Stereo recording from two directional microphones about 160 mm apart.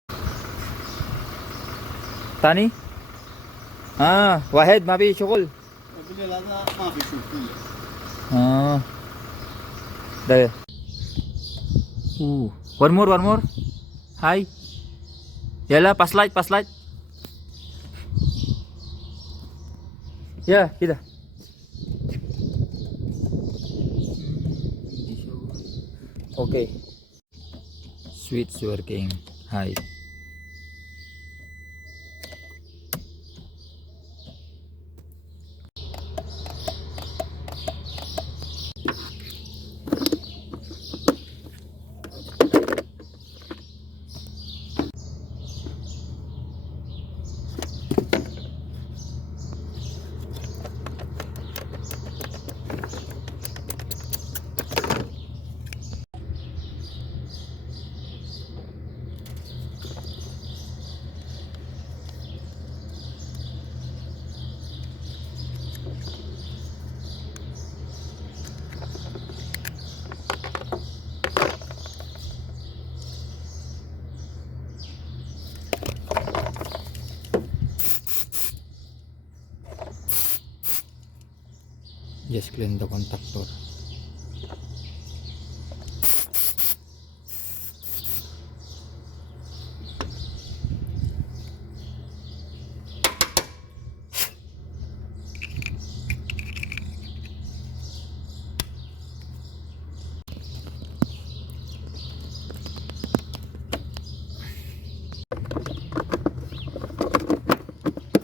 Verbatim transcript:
Tani? Ah, واحد ما في شغل. بالليل هذا ما في شغل. Ah. There. Ooh. One more, one more. Hi. Yalla, pass light, pass light. Yeah, كده. Okay. Switch working. Hi. Just clean the contactor.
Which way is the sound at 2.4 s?
15° left (ahead or behind).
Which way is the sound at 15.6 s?
Centre (ahead or behind).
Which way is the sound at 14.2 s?
Centre (ahead or behind).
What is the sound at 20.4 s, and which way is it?
Speech, 15° left (ahead or behind).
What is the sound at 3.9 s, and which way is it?
Speech, 20° left (ahead or behind).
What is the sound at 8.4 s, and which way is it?
Speech, 25° left (ahead or behind).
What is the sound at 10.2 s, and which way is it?
Speech, 20° left (ahead or behind).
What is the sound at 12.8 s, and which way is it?
Speech, 10° left (ahead or behind).